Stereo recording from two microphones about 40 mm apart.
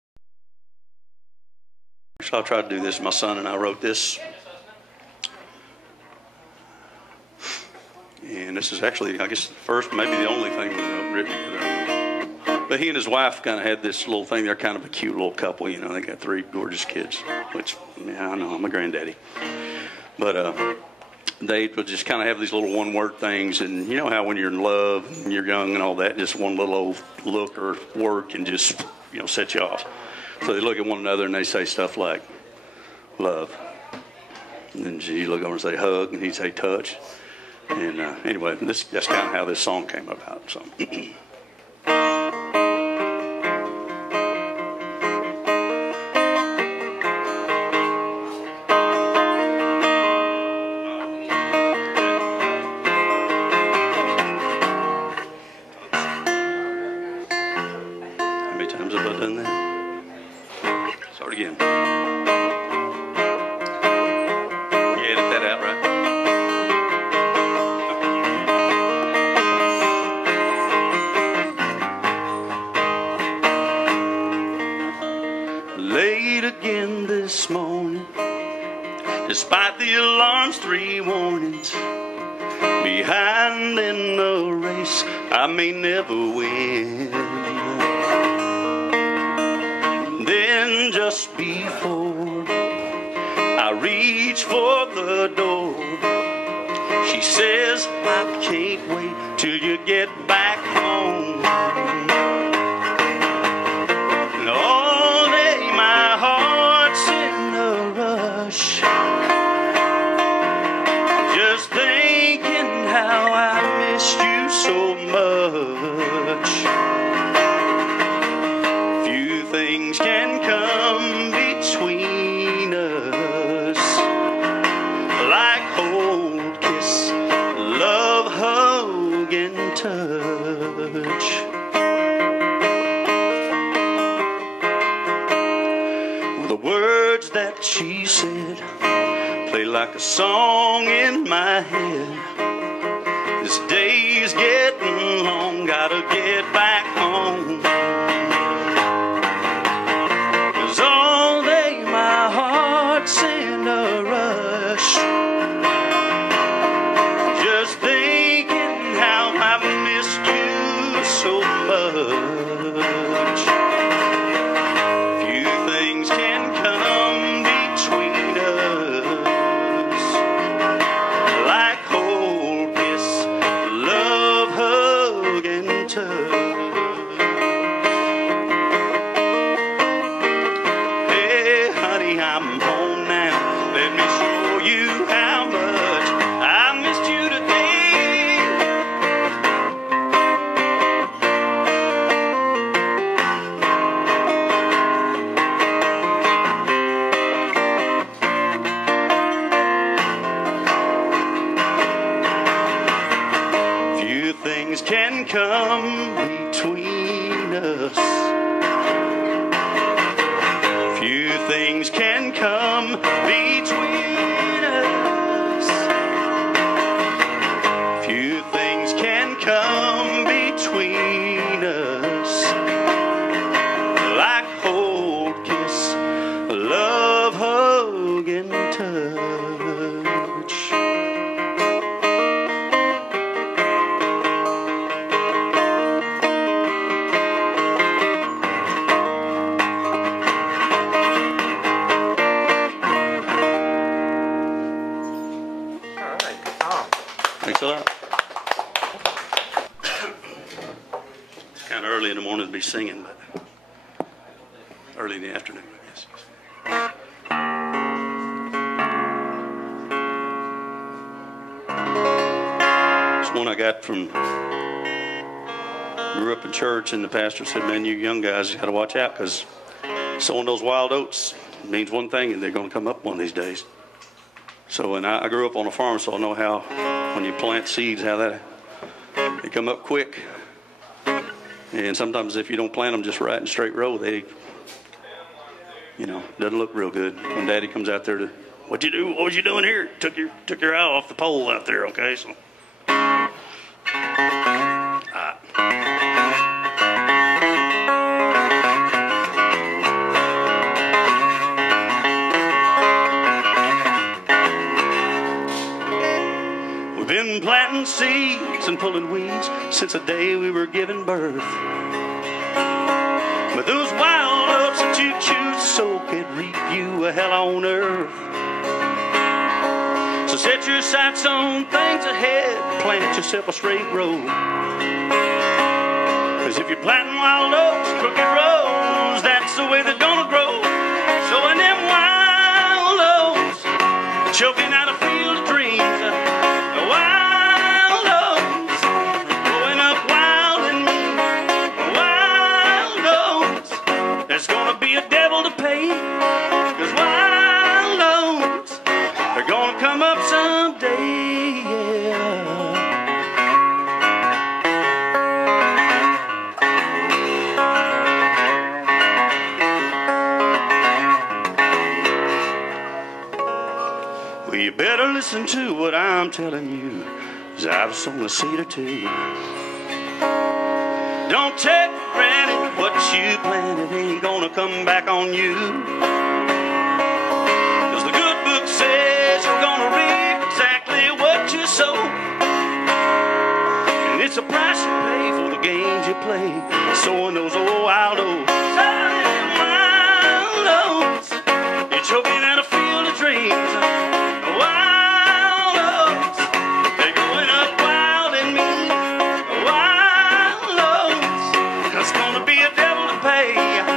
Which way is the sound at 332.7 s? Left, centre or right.
Right.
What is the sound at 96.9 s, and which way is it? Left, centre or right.
Music, right.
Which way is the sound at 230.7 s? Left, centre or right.
Right.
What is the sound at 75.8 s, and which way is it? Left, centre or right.
Music, right.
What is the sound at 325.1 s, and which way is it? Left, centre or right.
Music, right.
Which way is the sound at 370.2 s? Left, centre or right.
Right.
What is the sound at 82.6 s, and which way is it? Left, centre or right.
Music, right.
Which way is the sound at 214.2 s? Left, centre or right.
Right.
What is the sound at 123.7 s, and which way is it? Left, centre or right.
Music, right.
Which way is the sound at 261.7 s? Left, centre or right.
Right.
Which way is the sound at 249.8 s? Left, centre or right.
Centre.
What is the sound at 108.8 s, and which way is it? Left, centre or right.
Music, right.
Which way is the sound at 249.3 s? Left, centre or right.
Centre.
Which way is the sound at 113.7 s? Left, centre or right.
Centre.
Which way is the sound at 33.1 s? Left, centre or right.
Right.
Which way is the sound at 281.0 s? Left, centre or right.
Right.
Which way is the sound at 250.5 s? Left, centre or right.
Centre.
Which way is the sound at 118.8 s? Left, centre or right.
Right.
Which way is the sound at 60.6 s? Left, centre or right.
Right.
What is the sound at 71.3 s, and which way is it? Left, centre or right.
Music, right.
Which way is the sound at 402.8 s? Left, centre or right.
Right.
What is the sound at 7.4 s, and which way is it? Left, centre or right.
Snort, centre.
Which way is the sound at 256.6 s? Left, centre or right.
Right.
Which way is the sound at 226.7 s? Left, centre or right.
Right.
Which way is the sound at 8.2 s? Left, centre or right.
Right.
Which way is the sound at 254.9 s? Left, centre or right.
Right.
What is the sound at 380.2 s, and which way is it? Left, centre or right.
Music, right.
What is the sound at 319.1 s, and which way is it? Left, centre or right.
Music, right.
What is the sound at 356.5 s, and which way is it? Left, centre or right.
Music, right.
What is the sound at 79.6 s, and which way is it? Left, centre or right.
Music, right.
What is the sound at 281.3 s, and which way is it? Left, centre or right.
Music, centre.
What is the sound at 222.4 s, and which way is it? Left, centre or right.
Music, right.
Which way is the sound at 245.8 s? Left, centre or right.
Right.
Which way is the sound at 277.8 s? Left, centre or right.
Right.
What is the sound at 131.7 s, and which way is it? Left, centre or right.
Music, right.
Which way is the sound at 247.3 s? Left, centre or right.
Centre.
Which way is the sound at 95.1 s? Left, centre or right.
Right.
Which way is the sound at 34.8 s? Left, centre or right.
Right.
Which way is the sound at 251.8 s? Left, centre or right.
Right.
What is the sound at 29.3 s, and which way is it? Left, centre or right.
Speech, centre.